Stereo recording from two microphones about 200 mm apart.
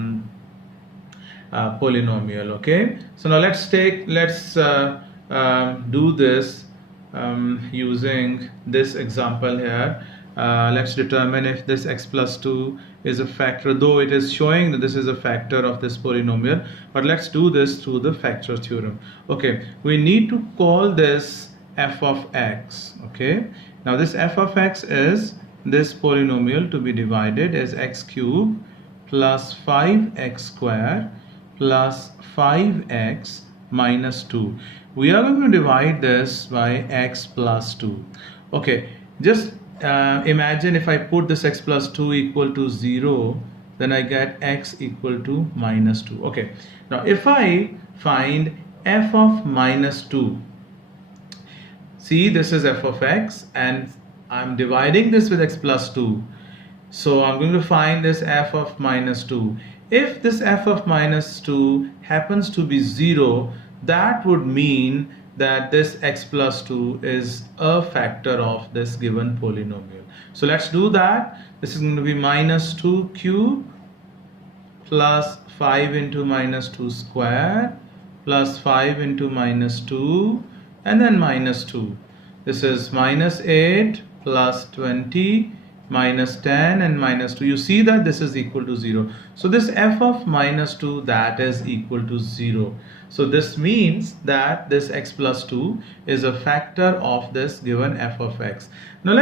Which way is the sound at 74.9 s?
60° right (ahead or behind).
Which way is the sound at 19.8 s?
60° right (ahead or behind).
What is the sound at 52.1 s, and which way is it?
Speech, 55° right (ahead or behind).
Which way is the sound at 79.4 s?
50° right (ahead or behind).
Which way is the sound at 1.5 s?
55° right (ahead or behind).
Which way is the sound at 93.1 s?
55° right (ahead or behind).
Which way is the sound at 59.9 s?
55° right (ahead or behind).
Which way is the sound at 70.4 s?
55° right (ahead or behind).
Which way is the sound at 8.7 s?
55° right (ahead or behind).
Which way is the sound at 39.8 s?
50° right (ahead or behind).